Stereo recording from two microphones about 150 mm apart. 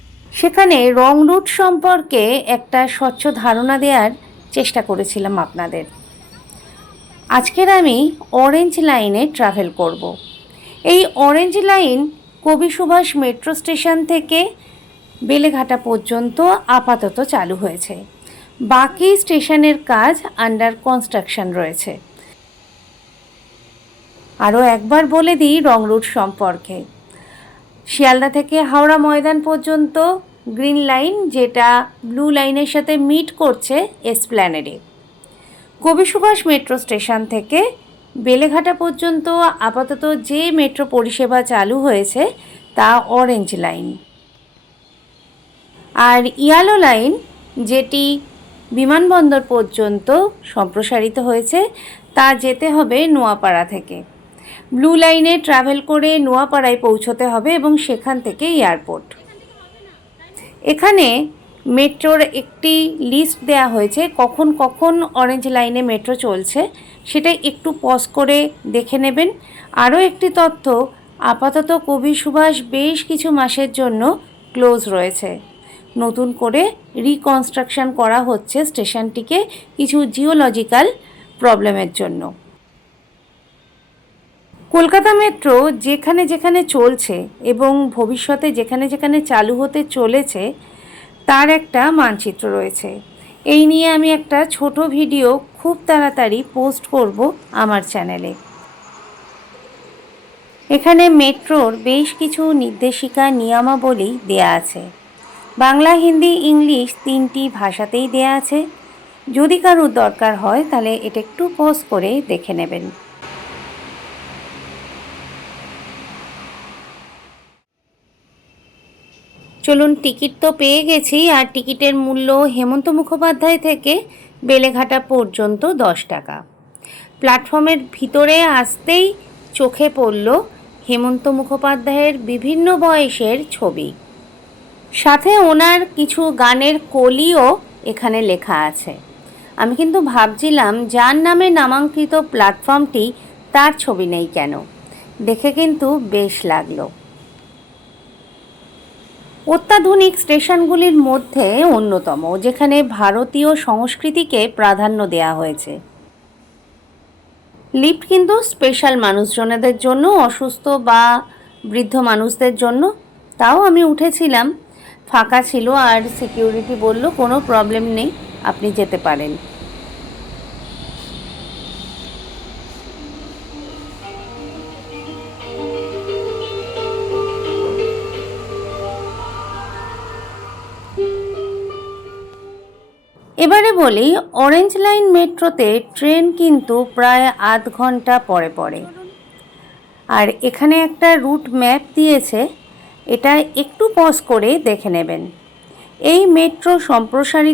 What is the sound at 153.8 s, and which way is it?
A woman's voice, 5° left (ahead or behind).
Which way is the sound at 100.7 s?
5° left (ahead or behind).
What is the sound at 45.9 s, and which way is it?
A woman's voice, 10° left (ahead or behind).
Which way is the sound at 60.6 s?
5° left (ahead or behind).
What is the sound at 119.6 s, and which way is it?
A woman's voice, 10° left (ahead or behind).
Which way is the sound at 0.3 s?
15° left (ahead or behind).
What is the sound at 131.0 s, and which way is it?
A woman's voice, 5° left (ahead or behind).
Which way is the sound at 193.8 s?
Centre (ahead or behind).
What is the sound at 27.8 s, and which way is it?
A woman's voice, 5° left (ahead or behind).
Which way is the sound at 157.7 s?
10° left (ahead or behind).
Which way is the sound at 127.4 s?
10° left (ahead or behind).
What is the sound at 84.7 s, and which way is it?
A woman's voice, centre (ahead or behind).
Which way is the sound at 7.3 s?
5° left (ahead or behind).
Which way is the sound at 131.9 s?
5° left (ahead or behind).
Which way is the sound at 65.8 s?
5° left (ahead or behind).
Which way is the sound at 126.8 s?
15° left (ahead or behind).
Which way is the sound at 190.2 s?
15° left (ahead or behind).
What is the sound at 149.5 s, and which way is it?
A woman's voice, 10° left (ahead or behind).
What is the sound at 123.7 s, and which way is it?
A woman's voice, 40° right (ahead or behind).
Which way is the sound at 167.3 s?
5° left (ahead or behind).